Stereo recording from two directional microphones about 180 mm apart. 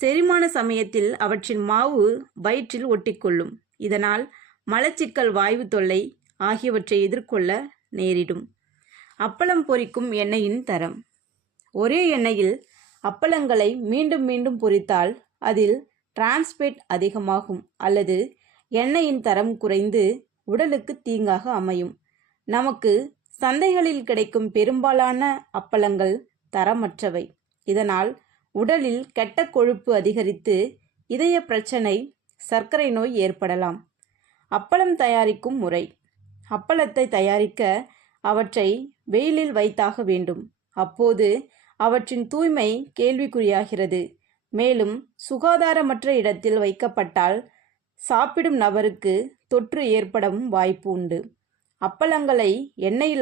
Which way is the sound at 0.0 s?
20° right (ahead or behind).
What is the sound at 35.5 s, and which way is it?
A woman's voice, 15° right (ahead or behind).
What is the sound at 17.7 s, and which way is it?
A woman's voice, 20° right (ahead or behind).